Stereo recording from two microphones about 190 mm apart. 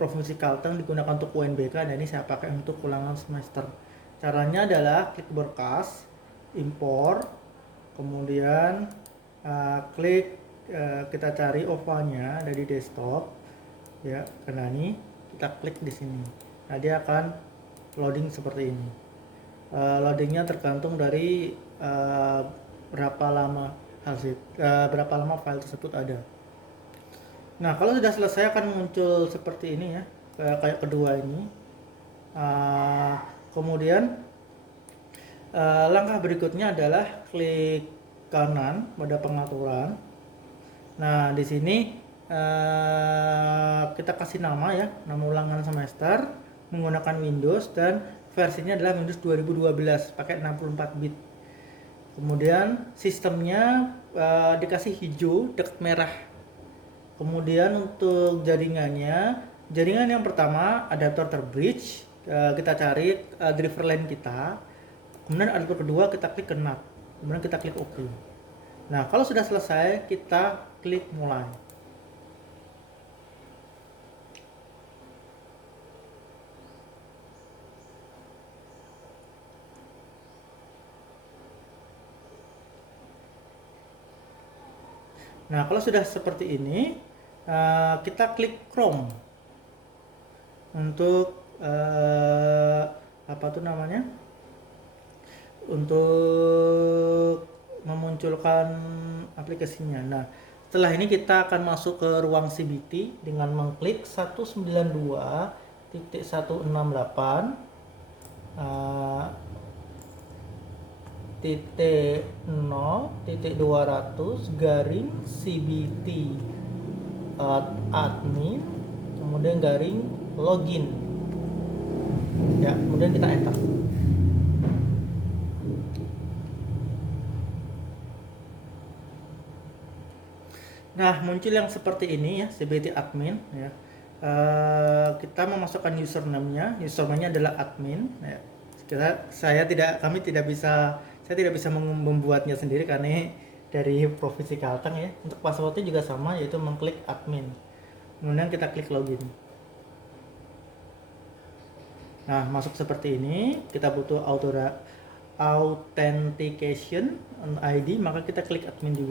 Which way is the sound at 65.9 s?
50° right (ahead or behind).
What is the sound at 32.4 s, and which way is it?
Mantra, 55° right (ahead or behind).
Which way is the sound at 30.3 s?
60° right (ahead or behind).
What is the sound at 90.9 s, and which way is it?
Mantra, 50° right (ahead or behind).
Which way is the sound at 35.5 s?
50° right (ahead or behind).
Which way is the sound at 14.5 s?
50° right (ahead or behind).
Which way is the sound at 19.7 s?
50° right (ahead or behind).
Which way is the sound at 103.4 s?
30° right (ahead or behind).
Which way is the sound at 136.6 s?
50° right (ahead or behind).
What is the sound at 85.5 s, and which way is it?
Speech, 50° right (ahead or behind).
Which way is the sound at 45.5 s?
50° right (ahead or behind).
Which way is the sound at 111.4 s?
30° right (ahead or behind).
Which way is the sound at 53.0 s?
50° right (ahead or behind).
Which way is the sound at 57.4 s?
50° right (ahead or behind).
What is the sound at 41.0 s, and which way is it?
Mantra, 50° right (ahead or behind).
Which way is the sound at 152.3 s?
45° right (ahead or behind).